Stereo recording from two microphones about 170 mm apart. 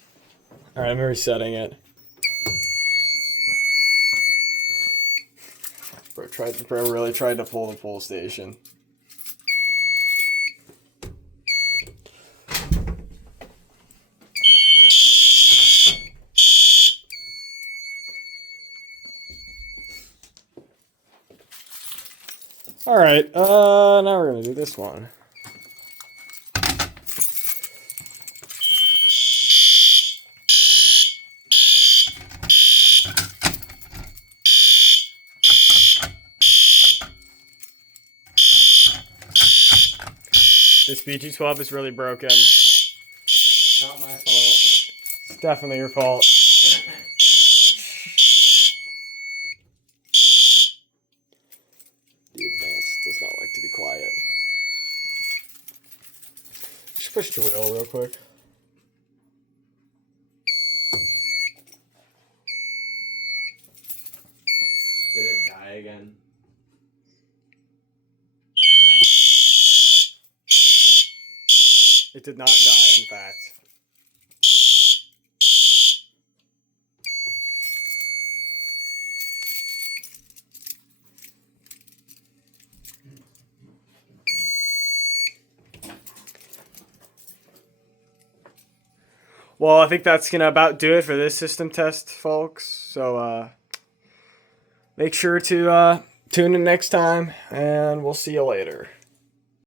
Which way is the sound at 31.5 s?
10° right (ahead or behind).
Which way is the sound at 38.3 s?
15° right (ahead or behind).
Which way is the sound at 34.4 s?
20° right (ahead or behind).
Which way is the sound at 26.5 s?
10° right (ahead or behind).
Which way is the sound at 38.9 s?
Centre (ahead or behind).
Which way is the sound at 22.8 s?
40° right (ahead or behind).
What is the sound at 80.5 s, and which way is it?
Keys jangling, 10° right (ahead or behind).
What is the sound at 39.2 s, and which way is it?
Fire alarm, 15° right (ahead or behind).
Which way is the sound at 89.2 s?
10° right (ahead or behind).